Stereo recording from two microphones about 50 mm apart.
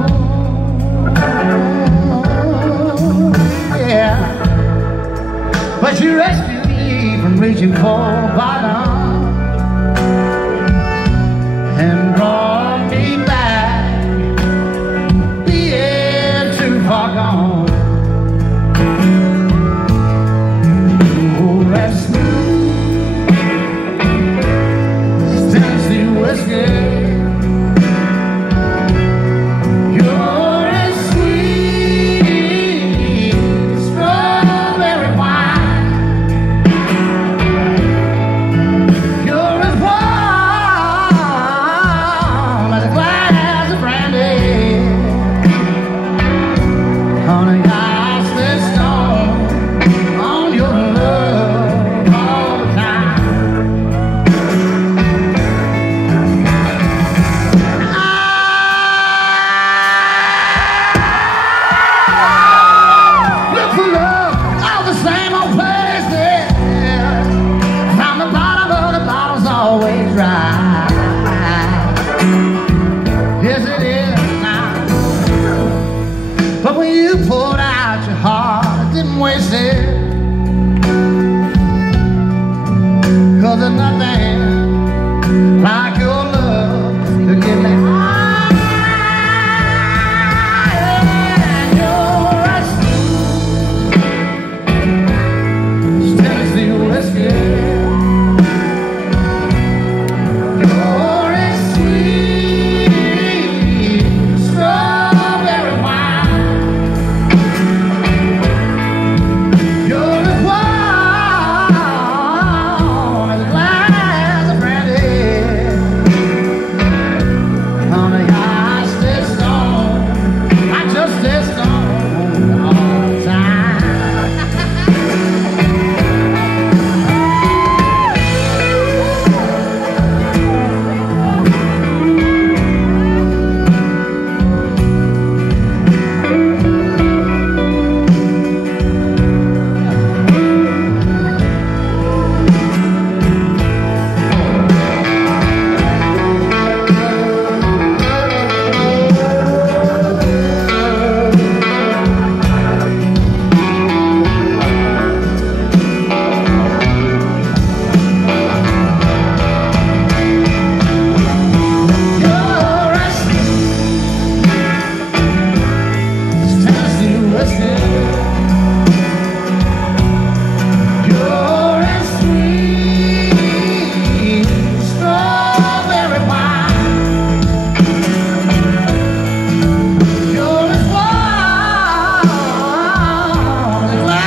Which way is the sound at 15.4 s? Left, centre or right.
Centre.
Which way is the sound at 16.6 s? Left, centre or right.
Left.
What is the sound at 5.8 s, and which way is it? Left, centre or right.
Music, centre.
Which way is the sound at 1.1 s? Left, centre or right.
Left.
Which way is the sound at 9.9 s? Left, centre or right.
Centre.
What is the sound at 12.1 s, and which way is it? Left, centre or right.
Music, left.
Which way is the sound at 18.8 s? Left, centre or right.
Left.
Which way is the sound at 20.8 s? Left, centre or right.
Left.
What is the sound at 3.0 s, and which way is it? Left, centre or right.
Music, centre.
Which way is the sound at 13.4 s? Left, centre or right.
Centre.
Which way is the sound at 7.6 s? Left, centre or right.
Left.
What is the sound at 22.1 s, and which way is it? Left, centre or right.
Music, centre.